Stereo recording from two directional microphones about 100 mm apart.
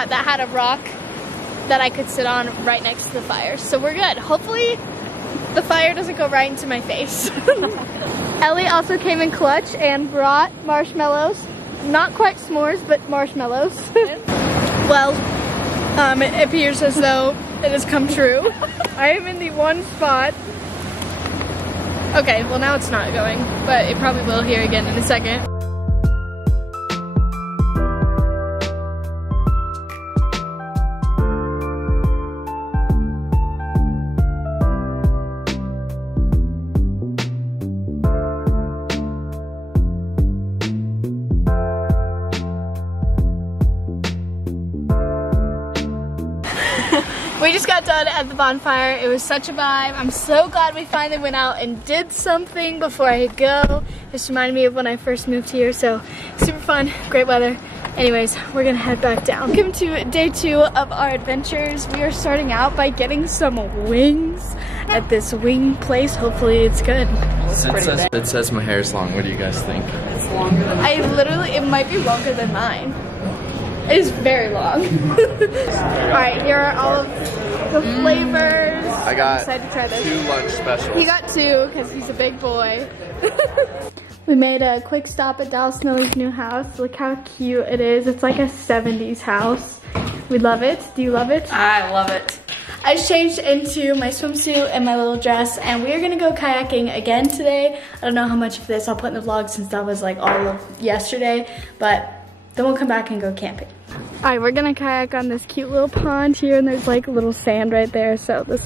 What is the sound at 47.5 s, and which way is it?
A woman's voice, 10° right (ahead or behind).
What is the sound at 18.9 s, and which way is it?
A woman's voice, 10° right (ahead or behind).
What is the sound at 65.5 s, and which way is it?
Speech, 10° right (ahead or behind).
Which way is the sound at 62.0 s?
15° right (ahead or behind).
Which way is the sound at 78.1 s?
20° right (ahead or behind).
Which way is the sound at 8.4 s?
10° left (ahead or behind).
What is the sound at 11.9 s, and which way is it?
A woman's voice, 5° left (ahead or behind).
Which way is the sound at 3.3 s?
15° right (ahead or behind).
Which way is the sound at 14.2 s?
15° left (ahead or behind).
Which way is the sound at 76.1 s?
20° right (ahead or behind).